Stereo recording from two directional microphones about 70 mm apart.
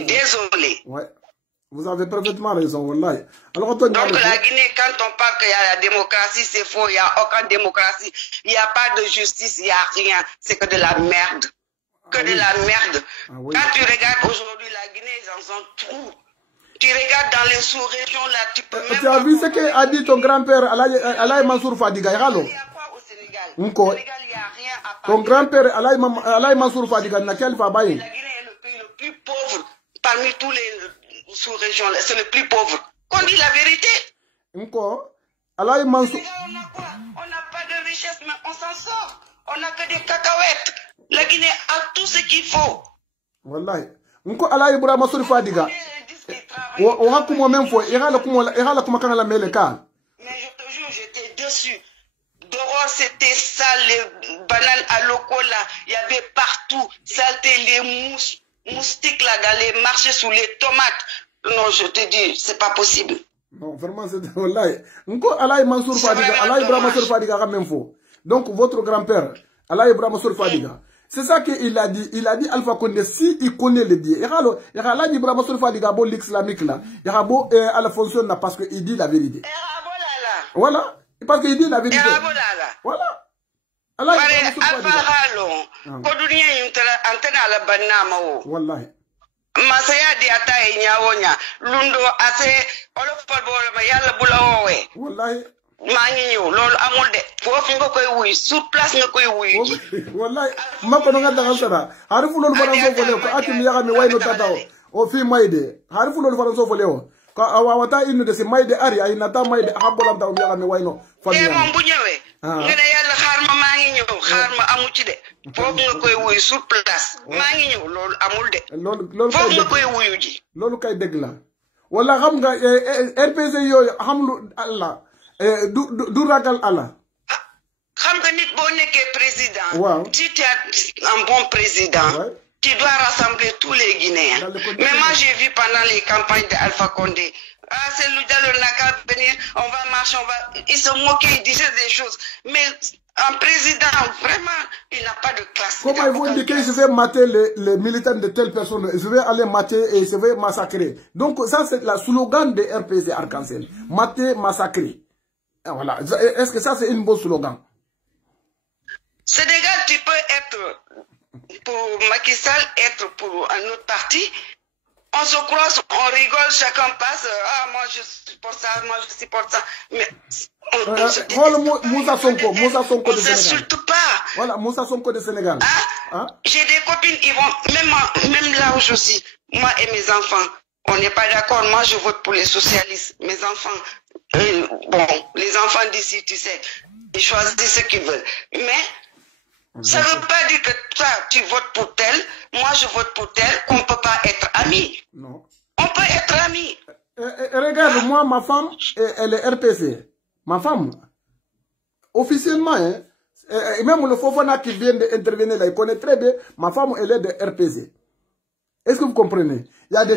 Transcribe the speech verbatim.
Désolé. Ouais. Vous avez parfaitement raison, wallahi. Alors, donc la Guinée, quand on parle qu'il y a la démocratie, c'est faux, il n'y a aucune démocratie, il n'y a pas de justice, il n'y a rien, c'est que de la merde. Que ah, de oui. la merde. Ah, oui. Quand tu regardes aujourd'hui la Guinée, ils en sont trop. Tu regardes dans les sous-régions, là, tu peux même... Tu as vu ce qu'a dit ton grand-père, Alaï Mansour Fadiga, Yalo? Il n'y a quoi au Sénégal? Au Sénégal, il n'y a rien à part. Ton grand-père, Alaï Mansour Fadiga, n'a qu'elle va bailler. La Guinée est le pays le plus pauvre parmi tous les sous-régions, c'est le plus pauvre. On dit la vérité. Encore? Alaï Mansour... On n'a quoi? On n'a pas de richesse, mais on s'en sort. On n'a que des cacahuètes. La Guinée a tout ce qu'il faut. Wallahi. Encore Alaï Mansour Fadiga. On a comme même fois, il y a la comme quand la met le cas. Mais je te jure, j'étais dessus. Dehors, c'était ça, les bananes à loco là. Il y avait partout, saleté, les mouches, moustiques là, d'aller marcher sous les tomates. Non, je te dis, c'est pas possible. Non, vraiment, c'est wallahi. Encore Alaï Mansour Fadiga, Alaï Mansour Fadiga même fois. Donc votre grand-père, Alaï Mansour Fadiga. C'est ça qu'il a dit. Il a dit Alpha Condé, si il connaît les biais. Il y a là, il y a Mansour Fadiga, l'islamique là. Il y a beau Alphonse là parce qu'il dit la vérité. Voilà. Parce qu'il dit la vérité. Voilà. Allah Alpha Halon. Kodounia antenne à la banamao. Wallahi. Masaya di ata inyawonya. Lundo ase olofalbo yalla bulawowe. Wallahi. Mangiyo lolo amul de fofu nga koy wuy sur place nga koy wuy wallahi mako nga dagal sara harifu lolo faranso fole ko atim yaga mi wayno tataw o fi mayde harifu lolo faranso fole o ko awata inu de si mayde ari ay nata mayde habolam taw yaga mi wayno fami mom bu ñewé ngene yalla xaar ma mangi ñew xaar ma amu ci de fofu nga koy wuy sur place mangi ñew lolo amul de lolo fofu nga koy wuyu ji lolo kay deg la wala xam nga R P C yoy xamlu Allah du du ragal Allah. Xam nga nit boo nekkee président. Wow. Si tu es un bon président. Ouais. Tu dois rassembler tous les Guinéens. Mais moi j'ai vu pendant les campagnes d'Alpha Condé. Ah c'est le Diallo Naka venir, on va marcher, on va. Ils se moquaient, ils disaient des choses. Mais un président vraiment, il n'a pas de classe. Comment ils vont dire que je vais mater les, les militants de telle personne, je vais aller mater et je vais massacrer. Donc ça c'est le slogan de R P C Arc-en-Ciel. Mater, massacrer. Voilà. Est-ce que ça c'est une bonne slogan? Sénégal, tu peux être pour Macky Sall, être pour un autre parti. On se croise, on rigole, chacun passe. Ah, moi je supporte ça, moi je supporte ça. Mais on, on se dit, Moussa Sonko, Moussa Sonko de Sénégal. On s'insulte pas. Voilà, Moussa Sonko de Sénégal. Hein? Hein? J'ai des copines, ils vont, même, même là où je suis, moi et mes enfants, on n'est pas d'accord. Moi je vote pour les socialistes. Mes enfants, euh, bon, les enfants d'ici, tu sais, ils choisissent ce qu'ils veulent. Mais ça ne veut pas dire que toi, tu votes pour tel, moi je vote pour tel, qu'on ne peut pas être amis. Non. On peut être amis. Euh, euh, regarde, ah. moi, ma femme, elle est R P C. Ma femme, officiellement, hein, et même le Fofana qui vient d'intervenir là, il connaît très bien, ma femme, elle est de R P C. Est-ce que vous comprenez? Il y a des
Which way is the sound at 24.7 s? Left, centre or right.
Centre.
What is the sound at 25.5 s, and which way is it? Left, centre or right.
A man's voice, left.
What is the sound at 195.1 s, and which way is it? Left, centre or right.
Speech, left.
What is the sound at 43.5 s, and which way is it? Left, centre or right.
A man's voice, left.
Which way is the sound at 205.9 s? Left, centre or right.
Left.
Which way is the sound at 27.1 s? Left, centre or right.
Left.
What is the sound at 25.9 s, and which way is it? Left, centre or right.
A man's voice, left.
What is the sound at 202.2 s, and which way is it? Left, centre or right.
Speech, centre.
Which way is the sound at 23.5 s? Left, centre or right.
Left.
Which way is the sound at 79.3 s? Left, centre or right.
Right.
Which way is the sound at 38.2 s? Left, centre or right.
Right.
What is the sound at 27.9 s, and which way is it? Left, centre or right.
Speech, centre.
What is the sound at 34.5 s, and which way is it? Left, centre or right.
A man's voice, centre.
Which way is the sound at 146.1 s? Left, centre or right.
Left.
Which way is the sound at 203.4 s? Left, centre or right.
Left.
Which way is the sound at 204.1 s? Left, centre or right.
Centre.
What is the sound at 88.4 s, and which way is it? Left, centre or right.
Speech, left.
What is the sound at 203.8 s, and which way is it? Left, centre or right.
Speech, left.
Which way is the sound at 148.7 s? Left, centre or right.
Left.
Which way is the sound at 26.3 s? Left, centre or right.
Left.